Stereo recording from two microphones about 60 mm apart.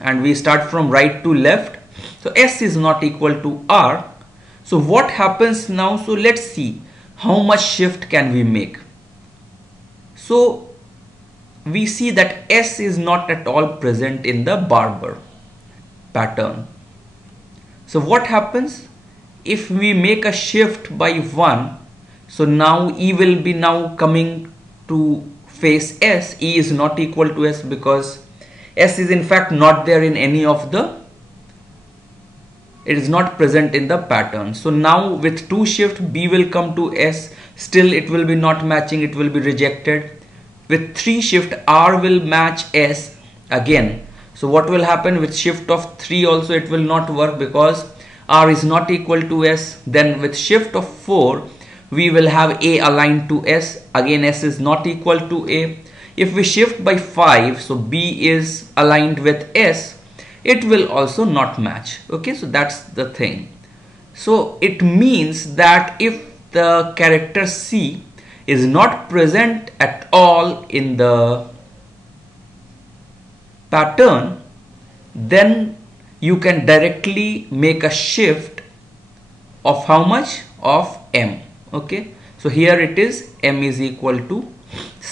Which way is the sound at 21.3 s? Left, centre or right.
Centre.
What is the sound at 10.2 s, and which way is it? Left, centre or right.
Speech, centre.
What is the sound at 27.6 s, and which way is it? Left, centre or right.
Speech, centre.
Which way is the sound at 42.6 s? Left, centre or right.
Centre.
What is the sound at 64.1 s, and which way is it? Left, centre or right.
Speech, centre.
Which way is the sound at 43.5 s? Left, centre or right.
Centre.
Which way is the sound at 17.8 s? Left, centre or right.
Centre.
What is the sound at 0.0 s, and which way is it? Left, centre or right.
Speech, centre.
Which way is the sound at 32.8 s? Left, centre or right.
Centre.